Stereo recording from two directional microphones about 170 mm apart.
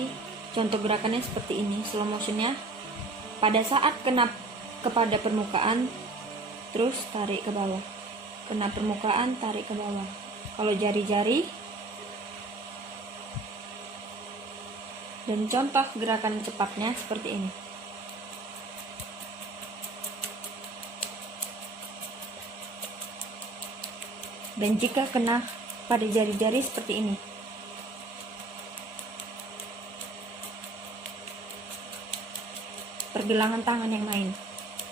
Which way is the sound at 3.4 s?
30° right (ahead or behind).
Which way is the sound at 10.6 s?
30° right (ahead or behind).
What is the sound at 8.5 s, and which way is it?
Speech, 35° right (ahead or behind).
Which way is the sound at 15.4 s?
15° right (ahead or behind).